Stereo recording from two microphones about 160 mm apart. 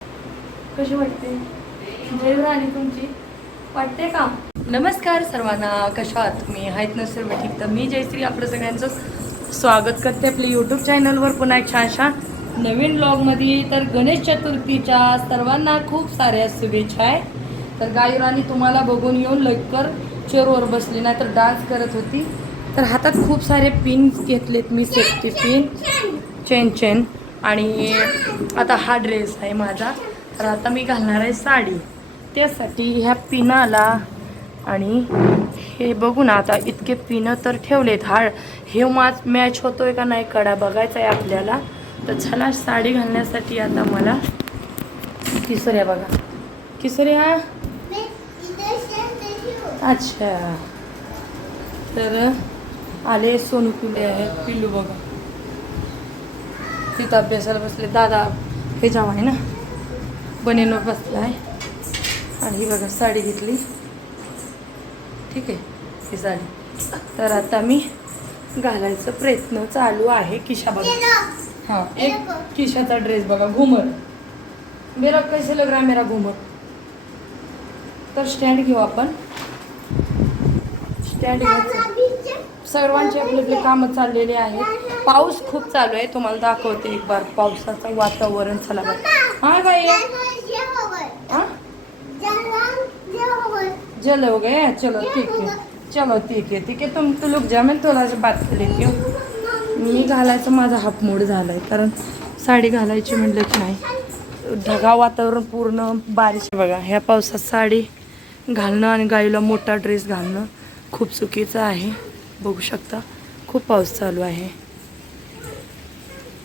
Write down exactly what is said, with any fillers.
कशी वाटते जेवण आणि तुमची वाटते का? नमस्कार सर्वांना, कशा आहात तुम्ही? आहेत ना सर्व ठीक? तर मी जयश्री आपलं सगळ्यांचं स्वागत करते आपल्या यूट्यूब चॅनलवर पुन्हा एक छान छान नवीन ब्लॉगमध्ये. तर गणेश चतुर्थीच्या सर्वांना खूप साऱ्या शुभेच्छा आहे. तर गायुराणी तुम्हाला बघून येऊन लवकर चेअरवर बसली, नाही तर डान्स करत होती. तर हातात खूप सारे पिन्स घेतलेत मी, सेफ्टी पिन, चेन चेन. आणि आता हा ड्रेस आहे माझा, तर आता मी घालणार आहे साडी. त्यासाठी ह्या पिनाला आणि हे बघू ना, आता इतके पिनं तर ठेवलेत. हा हे मॅच मॅच होतोय का नाही कडा बघायचा आहे आपल्याला. तर चला साडी घालण्यासाठी आता मला किसऱ्या बघा, किसऱ्या. अच्छा, तर आले सोनू पिल्ले आहेत. पिल्लू बघा तिथं अभ्यासाला बसले. दादा हे जाव आहे ना बनेनवर बसला आहे. आणि ही बघा साडी घेतली, ठीक आहे ही साडी. तर आता मी घालायचा प्रयत्न चालू आहे. किशा बघा, हां एक किशाचा ड्रेस बघा, घुमर. मेरा कैसे लग रहा है मेरा घुमर? तर स्टँड घेऊ आपण, स्टँड घ्यायचं. सर्वांचे आपले आपले कामं चाललेले आहेत. पाऊस खूप चालू आहे, तुम्हाला दाखवते एक बार पावसाचं वातावरण. चला बघा. हां बाई, हां जल हो गए. चलो ठीक है, चलो ठीक आहे ठीक आहे. तुम तू लोक जा, मैं थोडासा बात कर लेती हूँ. मी घालायचं माझा हाफ मूड झाला आहे, कारण साडी घालायची म्हटलं की नाही. ढगाळ वातावरण, पूर्ण बारिश बघा. ह्या पावसात साडी घालणं आणि गाईला मोठा ड्रेस घालणं खूप चुकीचं आहे. बघू शकता खूप पाऊस चालू आहे.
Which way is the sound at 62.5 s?
15° right (ahead or behind).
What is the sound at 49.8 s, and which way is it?
A woman's voice, 25° right (ahead or behind).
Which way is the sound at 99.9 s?
20° right (ahead or behind).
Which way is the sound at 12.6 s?
40° right (ahead or behind).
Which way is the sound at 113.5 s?
5° right (ahead or behind).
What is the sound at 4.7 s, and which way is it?
A woman's voice, 5° left (ahead or behind).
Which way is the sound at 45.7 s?
15° right (ahead or behind).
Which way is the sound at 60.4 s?
5° right (ahead or behind).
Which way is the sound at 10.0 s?
25° right (ahead or behind).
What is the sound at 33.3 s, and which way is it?
A woman's voice, 15° right (ahead or behind).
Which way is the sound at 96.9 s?
15° right (ahead or behind).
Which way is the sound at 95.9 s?
30° right (ahead or behind).